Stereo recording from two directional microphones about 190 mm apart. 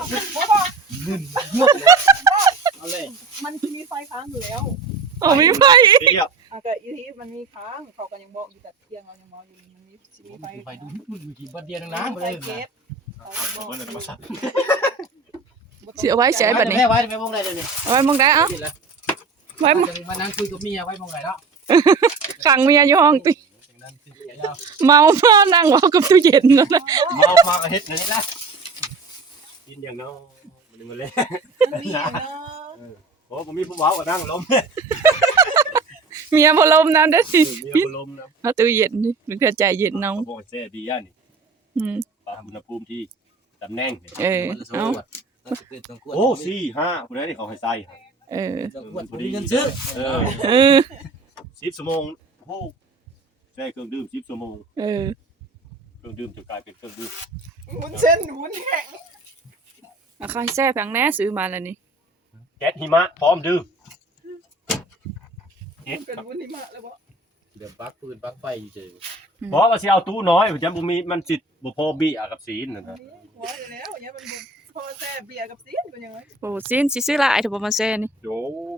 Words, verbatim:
มันมีไฟค้างอยู่แล้วอ๋อมีไฟอาจจะอีที่มันมีค้างเขาก็ยังบอกอยู่แต่เที่ยงเรายังมองอยู่มันมีมีไฟไฟดูมันมีกี่วันเดียวนึงนะเลยเสียไว้เสียแบบนี้ไว้ไว้มองไหนเดี๋ยวนี้ไว้มองไหนอ่ะไว้มานั่งคุยกับเมียไว้มองไหนแล้วขังเมียอยู่ห้องตีเมามานั่งว่ากับตู้เย็นนั่นแหละเมามากับเฮ็ดนี่นะกินอย่างน้องมันมาเลยโอ้ผมมีผู้บ่าวก็นั่งล้มเมียบ่ล้มน้ำได้สิเมียบ่ล้มน้ำเอาตู้เย็นนี่มันก็ใจเย็นน้องโอ้แซ่บดีอ่ะนี่อืมปลาอุณหภูมิที่ตำแหน่งเออเอาโอ้สี่ห้าคนนั้นนี่เขาให้ใส่เออพอดีกันซื้อเออสิบชั่วโมงโอ้ใช่เครื่องดื่มสิบชั่วโมงเออเครื่องดื่มจะกลายเป็นเครื่องดื่มวุ้นเส้นวุ้นแข็งอ่ะใครแซ่บแพงแน่ซื้อมาแล้วนี่แก๊สหิมะพร้อมดื่มเป็นวุ้นหิมะแล้วบ่เดี๋ยวปักปืนปักไฟอยู่เฉยเพราะว่าสิเอาตู้น้อยผมจะบ่มีมันสิบ่พอบี้อ่ะกับศีลนะครับพออยู่แล้วอย่ามันพอแซ่บเบียร์กับซีนเป็นยังไงโอ้ซีนสิซื้อหลายถ้าบ่มาแซ่นี่โย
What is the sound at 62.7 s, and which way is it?
Speech, 5° left (ahead or behind).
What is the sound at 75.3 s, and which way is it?
Speech, 50° right (ahead or behind).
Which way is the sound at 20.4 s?
5° left (ahead or behind).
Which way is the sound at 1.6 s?
20° right (ahead or behind).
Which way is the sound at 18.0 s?
15° right (ahead or behind).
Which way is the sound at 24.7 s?
20° right (ahead or behind).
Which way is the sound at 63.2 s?
20° left (ahead or behind).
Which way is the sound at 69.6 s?
25° left (ahead or behind).